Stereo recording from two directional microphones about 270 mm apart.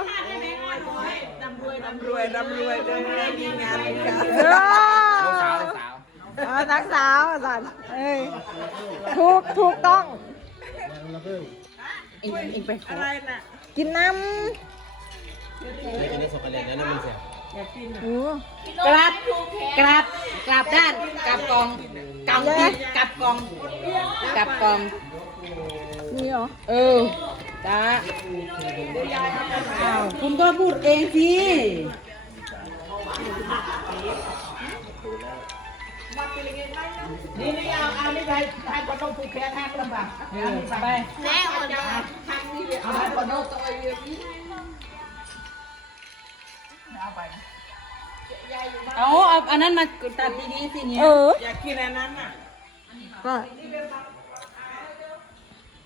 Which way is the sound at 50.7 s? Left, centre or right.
Centre.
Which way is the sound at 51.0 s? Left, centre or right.
Right.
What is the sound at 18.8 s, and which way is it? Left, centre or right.
A woman's voice, right.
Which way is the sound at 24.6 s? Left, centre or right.
Right.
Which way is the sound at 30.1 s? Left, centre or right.
Right.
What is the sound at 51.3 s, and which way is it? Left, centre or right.
A woman's voice, centre.